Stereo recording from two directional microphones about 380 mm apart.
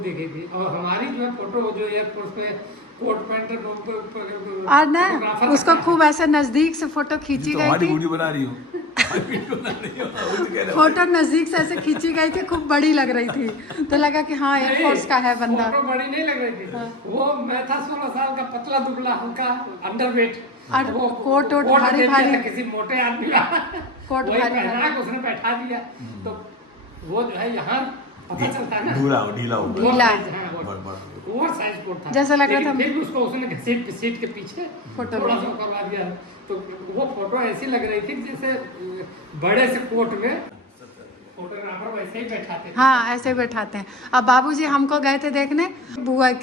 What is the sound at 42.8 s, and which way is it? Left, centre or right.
A woman's voice, centre.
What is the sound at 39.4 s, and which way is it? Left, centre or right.
A woman's voice, right.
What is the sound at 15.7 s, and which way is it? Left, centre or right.
A woman's voice, right.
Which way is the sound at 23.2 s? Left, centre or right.
Right.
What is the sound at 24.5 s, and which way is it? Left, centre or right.
A woman's voice, right.